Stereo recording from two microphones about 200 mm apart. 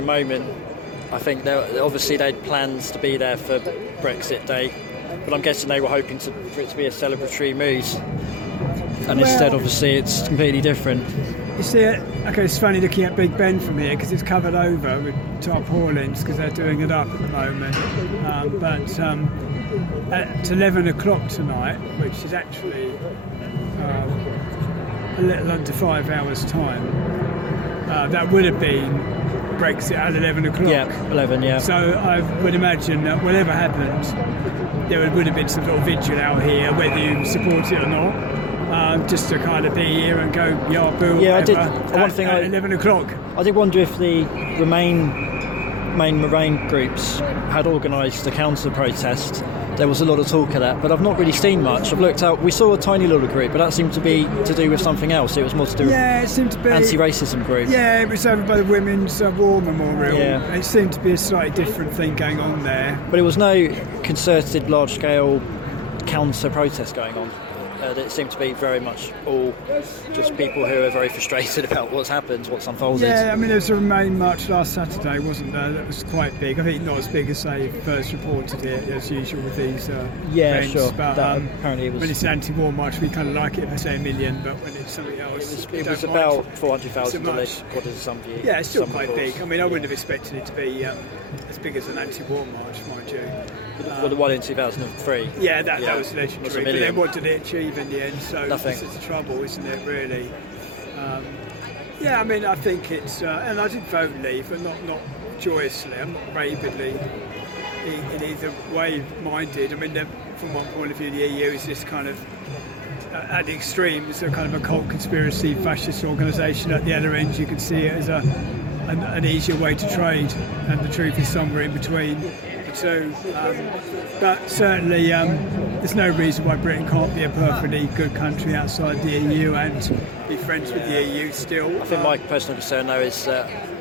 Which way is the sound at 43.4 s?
45° left (ahead or behind).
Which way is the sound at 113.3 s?
60° right (ahead or behind).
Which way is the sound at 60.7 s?
60° right (ahead or behind).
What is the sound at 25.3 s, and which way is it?
Speech, 55° right (ahead or behind).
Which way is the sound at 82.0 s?
60° right (ahead or behind).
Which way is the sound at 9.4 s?
50° left (ahead or behind).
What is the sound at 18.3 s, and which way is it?
Speech, 60° right (ahead or behind).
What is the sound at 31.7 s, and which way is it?
Speech, 60° right (ahead or behind).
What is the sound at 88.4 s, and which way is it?
Speech, 55° right (ahead or behind).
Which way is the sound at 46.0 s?
50° left (ahead or behind).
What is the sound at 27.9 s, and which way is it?
Speech, 55° right (ahead or behind).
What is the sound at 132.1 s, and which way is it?
Speech, 50° left (ahead or behind).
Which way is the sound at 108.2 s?
55° right (ahead or behind).